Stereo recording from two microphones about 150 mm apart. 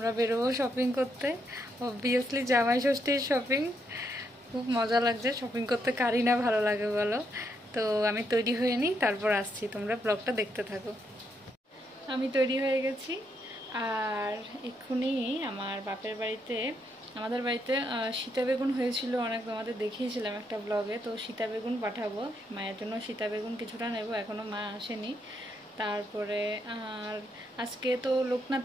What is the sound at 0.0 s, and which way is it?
A woman's voice, 20° right (ahead or behind).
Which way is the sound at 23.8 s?
25° right (ahead or behind).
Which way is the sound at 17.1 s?
30° right (ahead or behind).